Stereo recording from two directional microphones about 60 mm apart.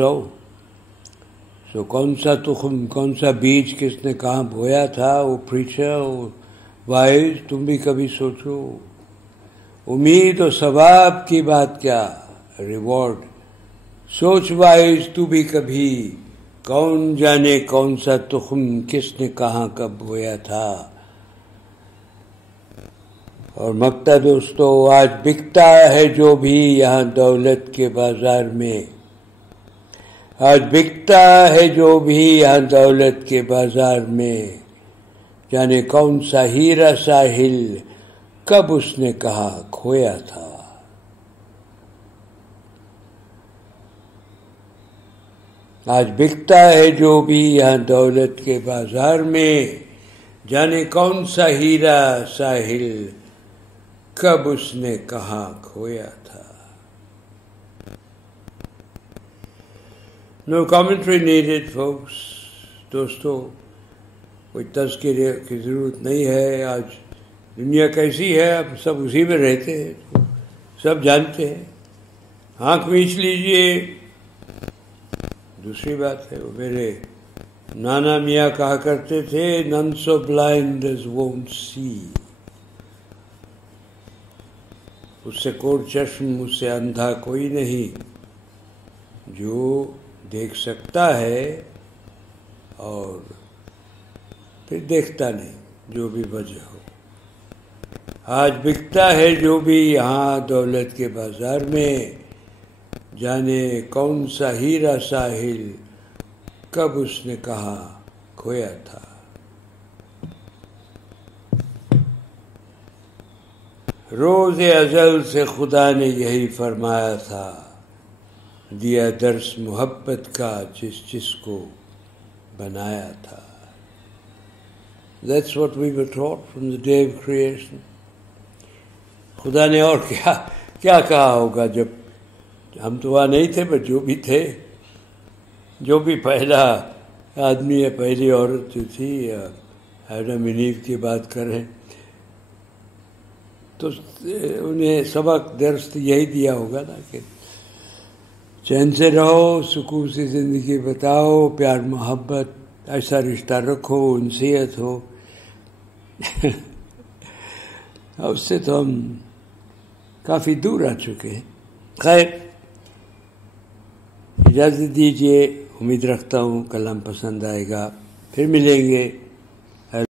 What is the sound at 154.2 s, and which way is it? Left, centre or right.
Speech, right.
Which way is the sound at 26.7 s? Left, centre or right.
Right.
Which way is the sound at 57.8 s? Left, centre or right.
Centre.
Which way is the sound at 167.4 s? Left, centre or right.
Right.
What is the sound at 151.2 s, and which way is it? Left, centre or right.
A man's voice, right.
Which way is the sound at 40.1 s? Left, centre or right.
Right.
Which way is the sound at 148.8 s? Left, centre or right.
Right.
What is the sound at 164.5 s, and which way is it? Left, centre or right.
A man's voice, right.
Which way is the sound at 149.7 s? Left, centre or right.
Right.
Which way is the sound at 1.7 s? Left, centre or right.
Right.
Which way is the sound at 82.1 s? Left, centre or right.
Centre.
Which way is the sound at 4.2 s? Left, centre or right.
Right.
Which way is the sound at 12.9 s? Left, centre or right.
Right.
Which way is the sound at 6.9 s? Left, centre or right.
Right.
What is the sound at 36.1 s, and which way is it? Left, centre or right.
A man's voice, right.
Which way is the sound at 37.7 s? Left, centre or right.
Right.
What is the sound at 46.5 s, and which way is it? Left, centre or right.
Mantra, right.